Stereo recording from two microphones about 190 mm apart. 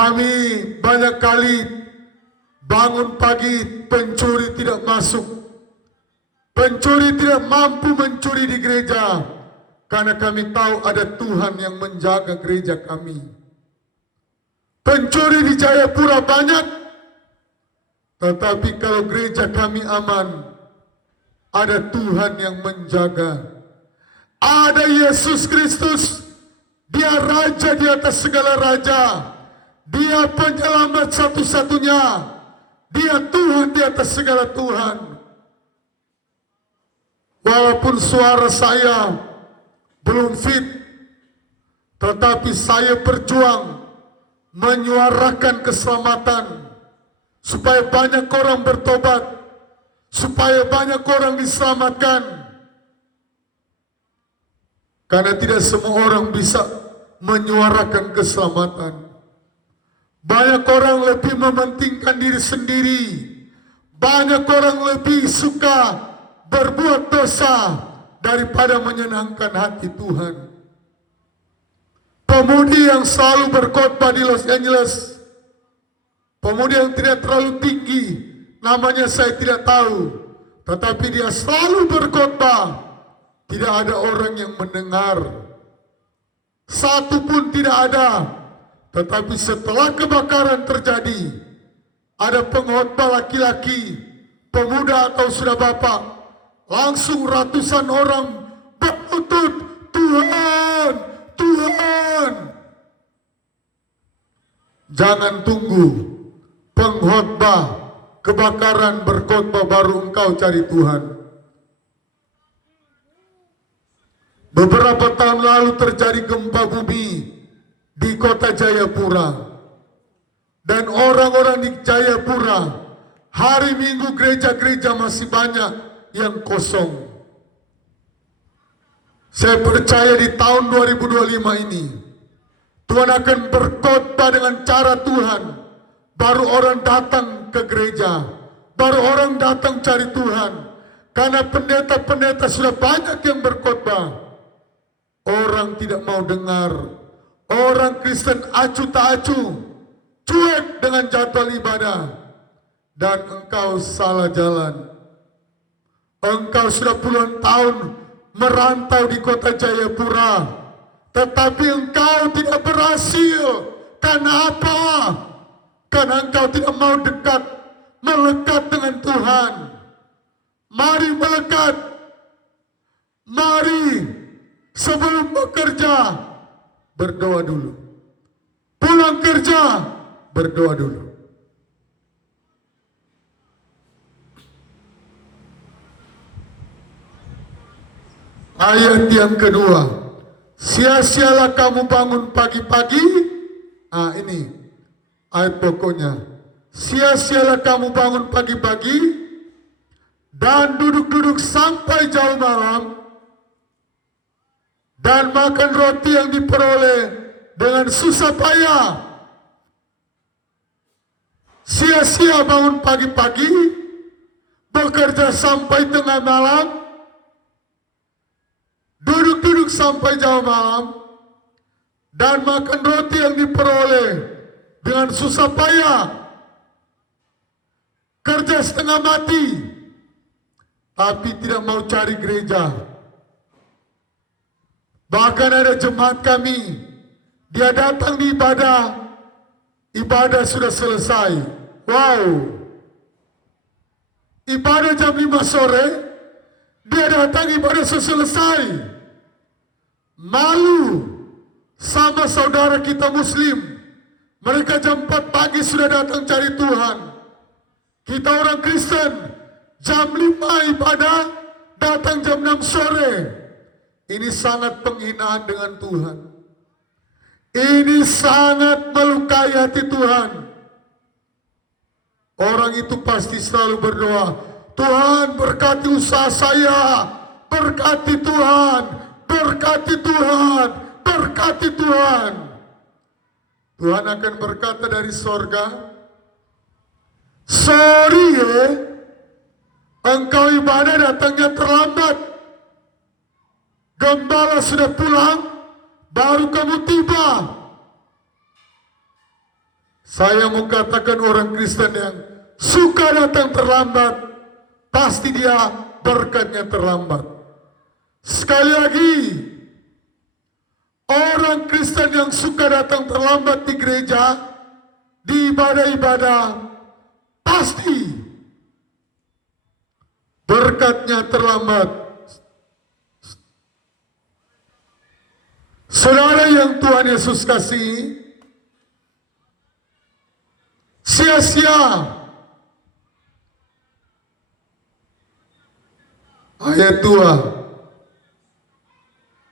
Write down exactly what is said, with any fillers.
Kami banyak kali bangun pagi, pencuri tidak masuk. Pencuri tidak mampu mencuri di gereja karena kami tahu ada Tuhan yang menjaga gereja kami. Pencuri di Jayapura banyak, tetapi kalau gereja kami aman, ada Tuhan yang menjaga. Ada Yesus Kristus, Dia Raja di atas segala raja. Dia penyelamat satu-satunya. Dia Tuhan di atas segala Tuhan. Walaupun suara saya belum fit, tetapi saya berjuang menyuarakan keselamatan supaya banyak orang bertobat, supaya banyak orang diselamatkan. Karena tidak semua orang bisa menyuarakan keselamatan. Banyak orang lebih mementingkan diri sendiri. Banyak orang lebih suka berbuat dosa daripada menyenangkan hati Tuhan. Pemudi yang selalu berkhotbah di Los Angeles, pemudi yang tidak terlalu tinggi, namanya saya tidak tahu, tetapi dia selalu berkhotbah. Tidak ada orang yang mendengar, satu pun tidak ada. Tetapi setelah kebakaran terjadi, ada pengkhotbah laki-laki, pemuda atau sudah bapak, langsung ratusan orang berlutut, Tuhan, Tuhan. Jangan tunggu pengkhotbah kebakaran berkhotbah baru engkau cari Tuhan. Beberapa tahun lalu terjadi gempa bumi di kota Jayapura. Dan orang-orang di Jayapura, hari Minggu gereja-gereja masih banyak yang kosong. Saya percaya di tahun dua ribu dua puluh lima ini, Tuhan akan berkhotbah dengan cara Tuhan. Baru orang datang ke gereja, baru orang datang cari Tuhan. Karena pendeta-pendeta sudah banyak yang berkhotbah. Orang tidak mau dengar. Orang Kristen acuh tak acuh, cuek dengan jadwal ibadah. Dan engkau salah jalan. Engkau sudah puluhan tahun merantau di kota Jayapura, tetapi engkau tidak berhasil. Karena apa? Karena engkau tidak mau dekat, melekat dengan Tuhan. Mari melekat. Mari sebelum bekerja berdoa dulu. Pulang kerja berdoa dulu. Ayat yang kedua, sia-sialah kamu bangun pagi-pagi. Ah ini ayat pokoknya. Sia-sialah kamu bangun pagi-pagi dan duduk-duduk sampai jauh malam dan makan roti yang diperoleh dengan susah payah. Sia-sia bangun pagi-pagi, bekerja sampai tengah malam, duduk-duduk sampai jauh malam, dan makan roti yang diperoleh dengan susah payah. Kerja setengah mati, tapi tidak mau cari gereja. Bahkan ada jemaat kami, dia datang di ibadah, ibadah sudah selesai. Wow, ibadah jam lima sore, dia datang ibadah sudah selesai. Malu sama saudara kita muslim, mereka jam empat pagi sudah datang cari Tuhan. Kita orang Kristen jam lima ibadah, datang jam enam sore. Ini sangat penghinaan dengan Tuhan. Ini sangat melukai hati Tuhan. Orang itu pasti selalu berdoa, Tuhan berkati usaha saya, berkati Tuhan, berkati Tuhan, berkati Tuhan. Tuhan akan berkata dari sorga, sorry ya, engkau ibadah datangnya terlambat. Gembala sudah pulang, baru kamu tiba. Saya mau katakan orang Kristen yang suka datang terlambat, pasti dia berkatnya terlambat. Sekali lagi, orang Kristen yang suka datang terlambat di gereja, di ibadah-ibadah, pasti berkatnya terlambat. Saudara yang Tuhan Yesus kasih, sia-sia. Ayat dua.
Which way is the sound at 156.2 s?
20° right (ahead or behind).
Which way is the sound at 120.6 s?
20° right (ahead or behind).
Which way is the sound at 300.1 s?
20° right (ahead or behind).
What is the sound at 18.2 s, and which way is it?
A man's voice, 20° right (ahead or behind).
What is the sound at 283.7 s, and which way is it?
A man's voice, 20° right (ahead or behind).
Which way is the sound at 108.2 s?
20° right (ahead or behind).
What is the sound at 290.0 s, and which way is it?
A man's voice, 20° right (ahead or behind).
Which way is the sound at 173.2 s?
20° right (ahead or behind).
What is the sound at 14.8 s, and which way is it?
A man's voice, 20° right (ahead or behind).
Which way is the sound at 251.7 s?
20° right (ahead or behind).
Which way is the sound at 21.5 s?
20° right (ahead or behind).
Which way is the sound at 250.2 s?
20° right (ahead or behind).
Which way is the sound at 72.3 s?
20° right (ahead or behind).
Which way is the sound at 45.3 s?
20° right (ahead or behind).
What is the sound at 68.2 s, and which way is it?
A man's voice, 20° right (ahead or behind).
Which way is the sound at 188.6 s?
20° right (ahead or behind).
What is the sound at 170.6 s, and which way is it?
Speech, 20° right (ahead or behind).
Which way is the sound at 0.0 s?
20° right (ahead or behind).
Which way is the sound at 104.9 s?
20° right (ahead or behind).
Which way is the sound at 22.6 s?
20° right (ahead or behind).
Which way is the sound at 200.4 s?
20° right (ahead or behind).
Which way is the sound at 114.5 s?
20° right (ahead or behind).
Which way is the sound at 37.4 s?
20° right (ahead or behind).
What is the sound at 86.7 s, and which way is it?
A man's voice, 20° right (ahead or behind).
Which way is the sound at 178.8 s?
20° right (ahead or behind).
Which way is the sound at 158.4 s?
20° right (ahead or behind).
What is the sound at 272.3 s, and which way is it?
A man's voice, 20° right (ahead or behind).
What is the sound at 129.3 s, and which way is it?
A man's voice, 20° right (ahead or behind).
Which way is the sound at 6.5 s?
20° right (ahead or behind).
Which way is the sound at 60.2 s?
20° right (ahead or behind).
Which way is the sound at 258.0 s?
20° right (ahead or behind).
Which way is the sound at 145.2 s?
20° right (ahead or behind).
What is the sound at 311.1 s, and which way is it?
A man's voice, 20° right (ahead or behind).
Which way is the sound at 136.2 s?
20° right (ahead or behind).